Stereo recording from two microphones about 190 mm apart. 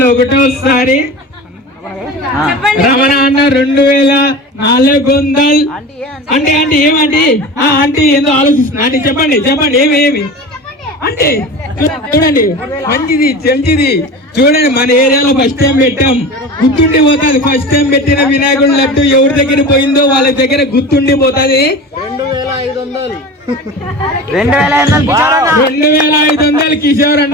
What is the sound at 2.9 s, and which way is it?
A man's voice, 55° left (ahead or behind).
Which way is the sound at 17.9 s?
55° left (ahead or behind).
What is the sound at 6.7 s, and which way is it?
A man's voice, 50° left (ahead or behind).